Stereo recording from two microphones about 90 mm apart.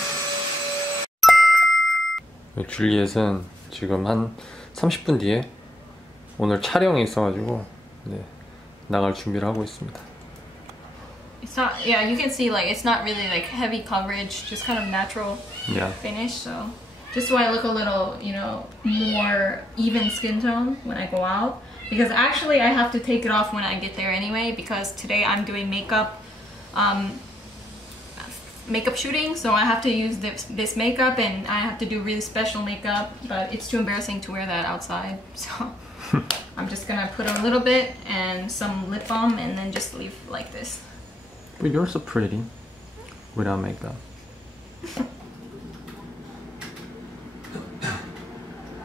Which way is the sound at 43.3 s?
5° right (ahead or behind).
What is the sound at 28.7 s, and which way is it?
A woman's voice, centre (ahead or behind).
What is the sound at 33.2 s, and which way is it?
Speech, 5° left (ahead or behind).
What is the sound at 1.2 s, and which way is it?
Bicycle bell, centre (ahead or behind).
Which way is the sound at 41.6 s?
10° right (ahead or behind).